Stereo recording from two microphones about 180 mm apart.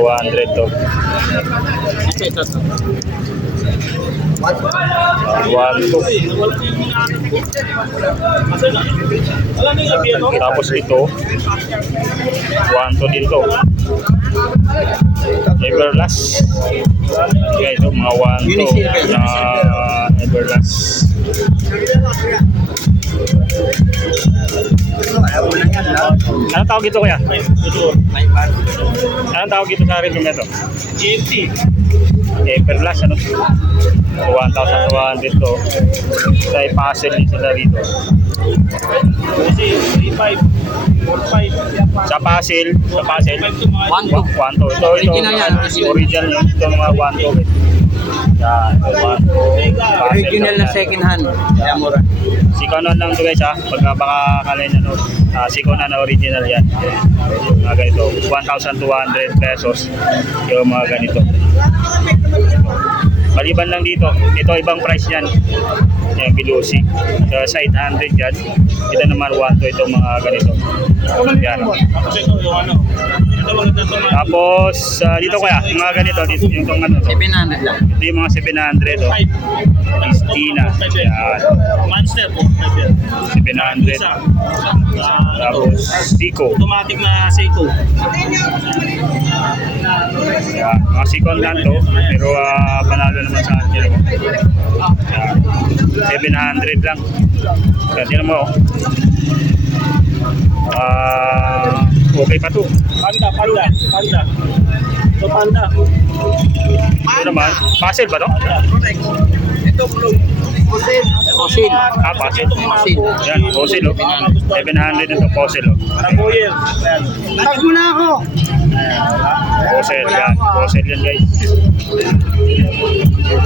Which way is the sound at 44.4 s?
5° left (ahead or behind).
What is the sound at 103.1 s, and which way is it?
Speech, 45° right (ahead or behind).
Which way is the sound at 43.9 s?
5° right (ahead or behind).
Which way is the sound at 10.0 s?
5° left (ahead or behind).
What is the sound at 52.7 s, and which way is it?
Speech, centre (ahead or behind).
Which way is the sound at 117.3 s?
45° right (ahead or behind).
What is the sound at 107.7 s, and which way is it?
Speech, 5° left (ahead or behind).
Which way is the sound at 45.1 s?
5° right (ahead or behind).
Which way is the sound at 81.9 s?
40° right (ahead or behind).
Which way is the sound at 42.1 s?
5° left (ahead or behind).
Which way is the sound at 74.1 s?
Centre (ahead or behind).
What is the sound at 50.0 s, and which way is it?
Speech, 10° right (ahead or behind).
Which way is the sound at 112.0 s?
10° left (ahead or behind).